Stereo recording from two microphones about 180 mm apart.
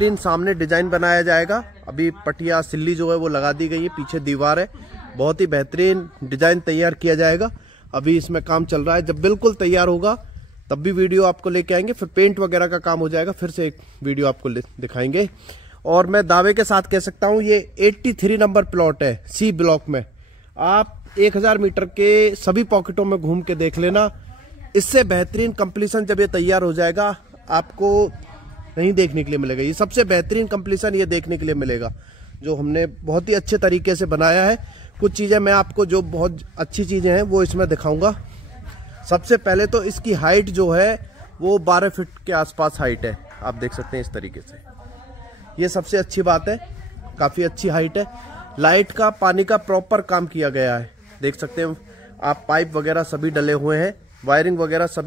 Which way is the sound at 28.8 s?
35° right (ahead or behind).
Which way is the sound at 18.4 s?
30° right (ahead or behind).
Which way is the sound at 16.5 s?
15° right (ahead or behind).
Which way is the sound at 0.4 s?
20° right (ahead or behind).